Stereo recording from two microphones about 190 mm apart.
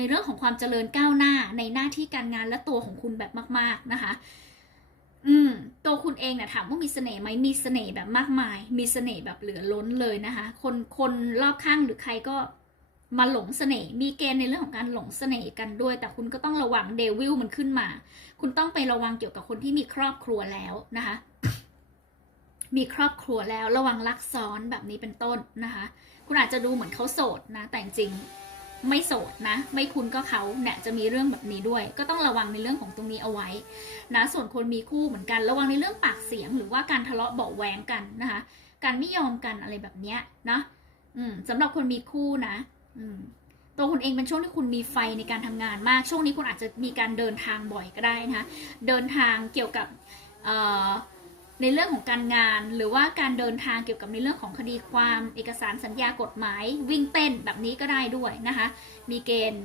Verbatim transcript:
ในเรื่องของความเจริญก้าวหน้าในหน้าที่การงานและตัวของคุณแบบมากๆนะคะอืมตัวคุณเองเนี่ยถามว่ามีเสน่ห์ไหมมีเสน่ห์แบบมากมายมีเสน่ห์แบบเหลือล้นเลยนะคะคนคนรอบข้างหรือใครก็มาหลงเสน่ห์มีเกณฑ์ในเรื่องของการหลงเสน่ห์กันด้วยแต่คุณก็ต้องระวังเดวิลมันขึ้นมาคุณต้องไประวังเกี่ยวกับคนที่มีครอบครัวแล้วนะคะมีครอบครัวแล้วระวังรักซ้อนแบบนี้เป็นต้นนะคะคุณอาจจะดูเหมือนเขาโสดนะแต่จริงไม่โสดนะไม่คุณก็เขาเนี่ยจะมีเรื่องแบบนี้ด้วยก็ต้องระวังในเรื่องของตรงนี้เอาไว้นะส่วนคนมีคู่เหมือนกันระวังในเรื่องปากเสียงหรือว่าการทะเลาะเบาะแว้งกันนะคะการไม่ยอมกันอะไรแบบเนี้ยนะอืมสำหรับคนมีคู่นะอืมตัวคุณเองเป็นช่วงที่คุณมีไฟในการทำงานมากช่วงนี้คุณอาจจะมีการเดินทางบ่อยก็ได้นะคะเดินทางเกี่ยวกับเอ่อในเรื่องของการงานหรือว่าการเดินทางเกี่ยวกับในเรื่องของคดีความเอกสารสัญญากฎหมายวิ่งเต้นแบบนี้ก็ได้ด้วยนะคะมีเกณฑ์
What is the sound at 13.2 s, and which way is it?
A woman's voice, 40° right (ahead or behind).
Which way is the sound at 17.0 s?
35° right (ahead or behind).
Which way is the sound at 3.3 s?
35° right (ahead or behind).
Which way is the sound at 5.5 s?
35° right (ahead or behind).